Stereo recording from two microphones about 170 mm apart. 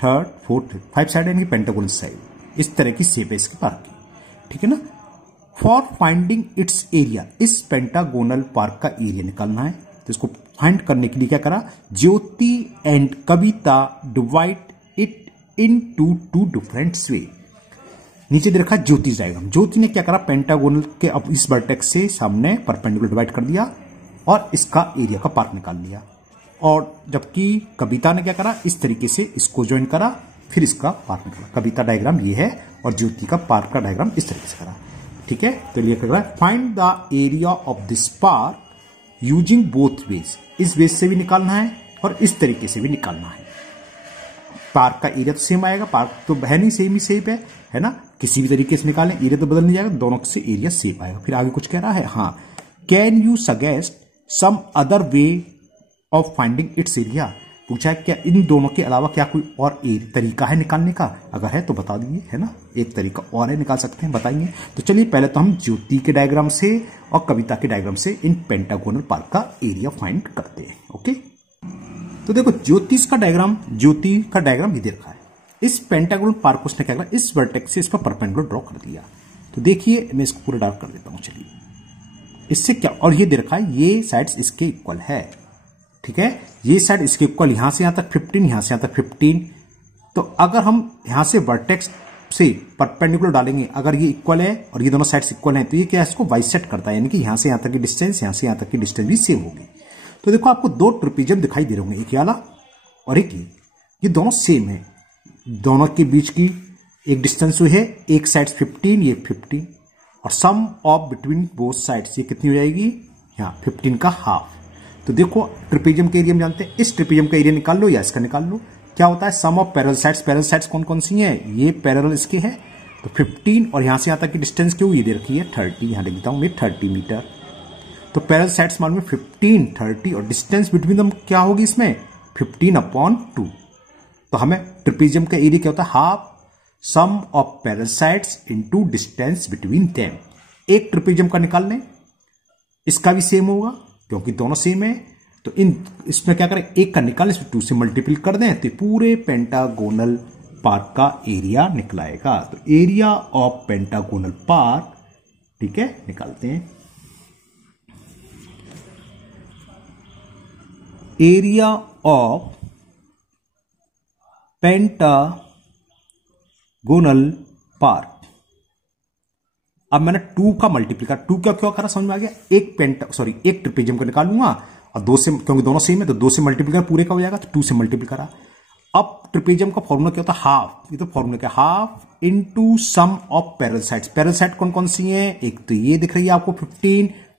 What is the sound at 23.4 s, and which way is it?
Speech, 25° right (ahead or behind).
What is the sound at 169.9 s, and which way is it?
A man's voice, 35° right (ahead or behind).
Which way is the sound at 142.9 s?
25° right (ahead or behind).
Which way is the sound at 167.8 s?
35° right (ahead or behind).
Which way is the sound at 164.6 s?
35° right (ahead or behind).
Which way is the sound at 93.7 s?
25° right (ahead or behind).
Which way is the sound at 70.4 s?
25° right (ahead or behind).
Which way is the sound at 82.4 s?
30° right (ahead or behind).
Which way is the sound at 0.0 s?
30° right (ahead or behind).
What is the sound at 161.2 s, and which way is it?
Speech, 35° right (ahead or behind).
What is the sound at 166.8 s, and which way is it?
Speech, 35° right (ahead or behind).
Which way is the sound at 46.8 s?
25° right (ahead or behind).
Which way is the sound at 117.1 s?
20° right (ahead or behind).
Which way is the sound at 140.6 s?
30° right (ahead or behind).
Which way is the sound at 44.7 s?
25° right (ahead or behind).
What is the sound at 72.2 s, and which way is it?
Speech, 25° right (ahead or behind).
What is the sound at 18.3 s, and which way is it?
Speech, 25° right (ahead or behind).